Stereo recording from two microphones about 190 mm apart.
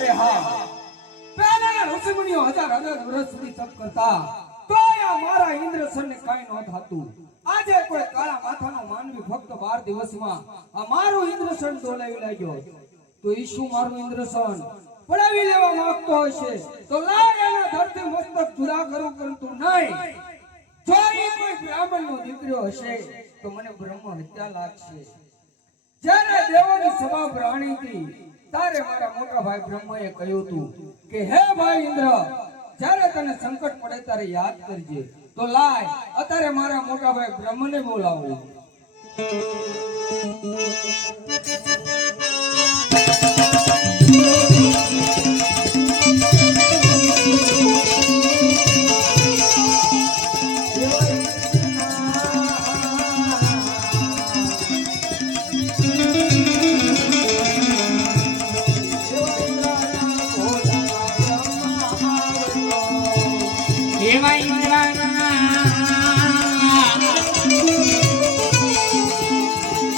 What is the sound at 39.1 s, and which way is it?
Music, 35° left (ahead or behind).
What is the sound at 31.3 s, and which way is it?
A man's voice, 30° left (ahead or behind).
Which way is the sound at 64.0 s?
35° left (ahead or behind).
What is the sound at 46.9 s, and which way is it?
Music, 35° left (ahead or behind).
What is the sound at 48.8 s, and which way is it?
Music, 35° left (ahead or behind).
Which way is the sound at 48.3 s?
5° right (ahead or behind).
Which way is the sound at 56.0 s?
35° left (ahead or behind).